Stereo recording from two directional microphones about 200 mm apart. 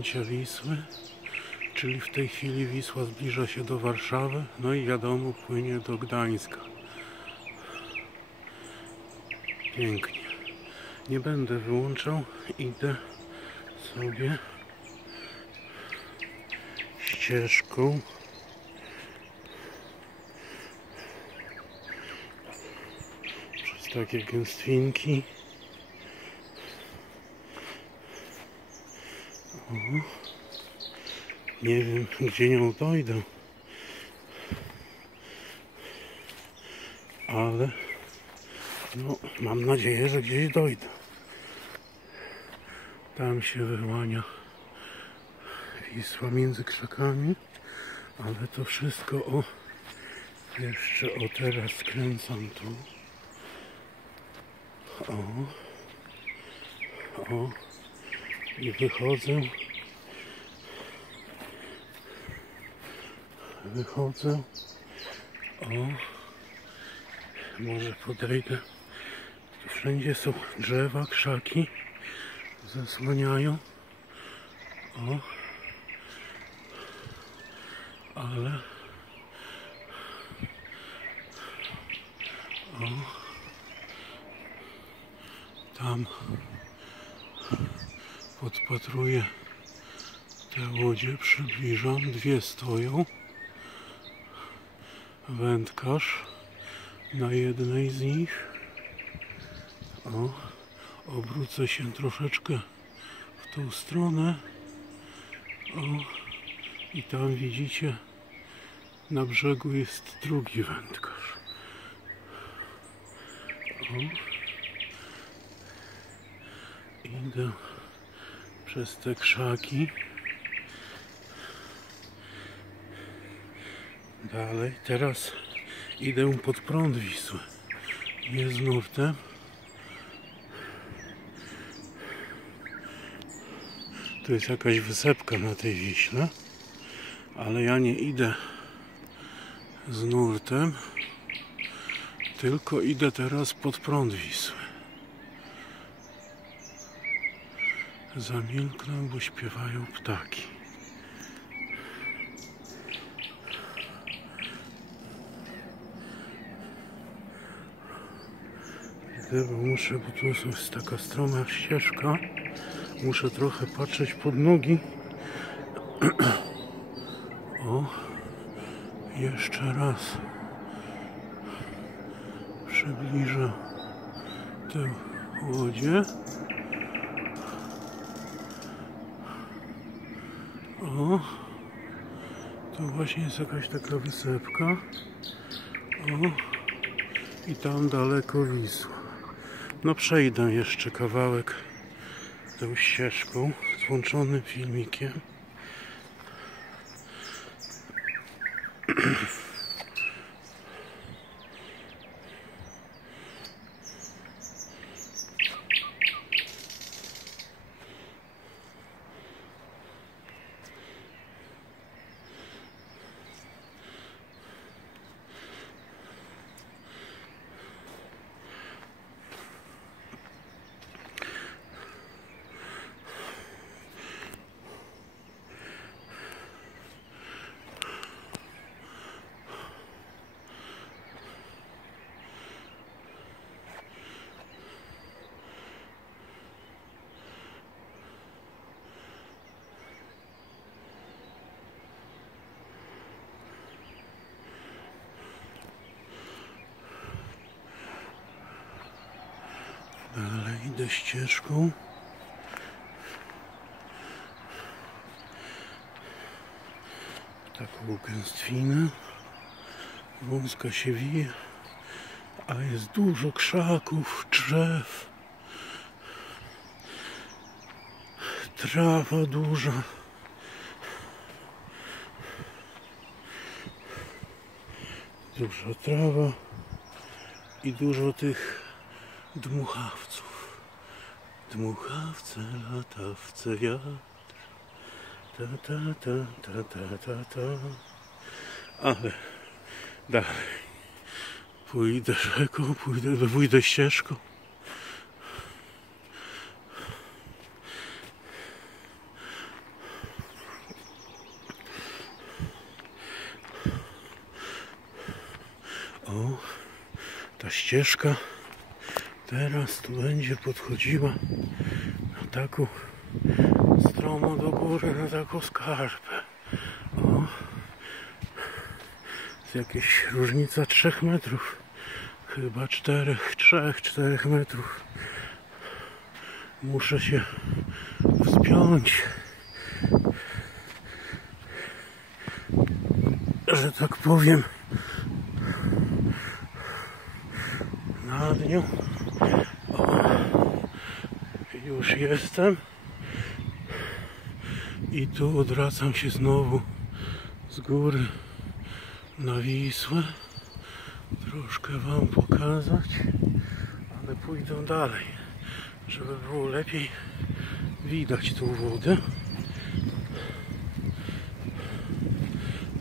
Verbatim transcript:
Wisły, czyli w tej chwili Wisła zbliża się do Warszawy, no i wiadomo, płynie do Gdańska. Pięknie. Nie będę wyłączał, idę sobie ścieżką. Przez takie gęstwinki. O, nie wiem, gdzie nią dojdę, ale no, mam nadzieję, że gdzieś dojdę. Tam się wyłania Wisła między krzakami, ale to wszystko o jeszcze o teraz skręcam tu. O, o. I wychodzę, wychodzę, o, może podejdę, tu wszędzie są drzewa, krzaki, zasłaniają, o, ale, o, tam podpatruję te łodzie, przybliżam, dwie stoją, wędkarz na jednej z nich. O, obrócę się troszeczkę w tą stronę. O, i tam widzicie, na brzegu jest drugi wędkarz. O, idę przez te krzaki dalej. Teraz idę pod prąd Wisły, nie z nurtem. Tu jest jakaś wysepka na tej Wiśle, ale ja nie idę z nurtem, tylko idę teraz pod prąd Wisły. Zamilknę, bo śpiewają ptaki. Idę, bo muszę, bo tu jest taka stroma ścieżka. Muszę trochę patrzeć pod nogi. O, jeszcze raz przybliżę tę łodzię. O, to właśnie jest jakaś taka wysepka. O, i tam daleko Wisła. No przejdę jeszcze kawałek tą ścieżką z włączonym filmikiem. Dalej idę ścieżką. Taką gęstwinę. Wąska się wije, a jest dużo krzaków, drzew. Trawa duża. Duża trawa i dużo tych dmuchawców. Dmuchawce, latawce, wiatr. Ta, ta, ta, ta, ta, ta, ta. Ale dalej. Pójdę rzeką, pójdę, pójdę ścieżką. O, ta ścieżka teraz tu będzie podchodziła na taką stromą do góry, na taką skarpę. O, jest jakieś różnica trzech metrów. Chyba czterech, trzech, czterech metrów. Muszę się wspiąć, że tak powiem, nad nią. O, już jestem i tu odwracam się znowu z góry na Wisłę. Troszkę wam pokazać, ale pójdę dalej, żeby było lepiej widać tą wodę.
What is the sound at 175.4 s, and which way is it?
Speech, centre (ahead or behind).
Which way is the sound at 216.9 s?
Centre (ahead or behind).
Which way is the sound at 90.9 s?
Centre (ahead or behind).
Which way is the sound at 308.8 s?
Centre (ahead or behind).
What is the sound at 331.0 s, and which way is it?
Wheeze, 15° left (ahead or behind).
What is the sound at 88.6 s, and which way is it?
Speech, centre (ahead or behind).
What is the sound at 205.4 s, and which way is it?
Bird, 45° left (ahead or behind).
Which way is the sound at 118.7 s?
5° right (ahead or behind).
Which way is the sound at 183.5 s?
15° left (ahead or behind).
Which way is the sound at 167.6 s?
5° right (ahead or behind).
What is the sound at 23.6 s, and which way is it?
Speech, centre (ahead or behind).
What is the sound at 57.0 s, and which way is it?
Speech, centre (ahead or behind).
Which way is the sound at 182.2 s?
Centre (ahead or behind).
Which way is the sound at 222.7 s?
10° left (ahead or behind).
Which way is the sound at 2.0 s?
Centre (ahead or behind).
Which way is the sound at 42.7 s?
10° left (ahead or behind).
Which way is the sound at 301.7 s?
5° right (ahead or behind).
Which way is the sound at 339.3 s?
10° left (ahead or behind).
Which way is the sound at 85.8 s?
Centre (ahead or behind).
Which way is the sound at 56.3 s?
50° left (ahead or behind).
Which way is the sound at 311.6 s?
Centre (ahead or behind).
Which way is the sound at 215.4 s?
Centre (ahead or behind).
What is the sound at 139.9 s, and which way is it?
Speech, centre (ahead or behind).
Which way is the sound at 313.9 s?
5° left (ahead or behind).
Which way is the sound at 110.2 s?
5° left (ahead or behind).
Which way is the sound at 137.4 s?
Centre (ahead or behind).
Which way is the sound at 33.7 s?
Centre (ahead or behind).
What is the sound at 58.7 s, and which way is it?
Speech, centre (ahead or behind).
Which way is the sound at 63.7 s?
5° right (ahead or behind).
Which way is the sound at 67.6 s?
10° left (ahead or behind).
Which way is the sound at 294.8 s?
Centre (ahead or behind).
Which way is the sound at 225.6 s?
10° right (ahead or behind).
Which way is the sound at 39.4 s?
10° left (ahead or behind).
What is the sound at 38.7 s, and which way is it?
Speech, 5° right (ahead or behind).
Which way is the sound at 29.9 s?
5° right (ahead or behind).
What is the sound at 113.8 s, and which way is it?
Insect, 50° left (ahead or behind).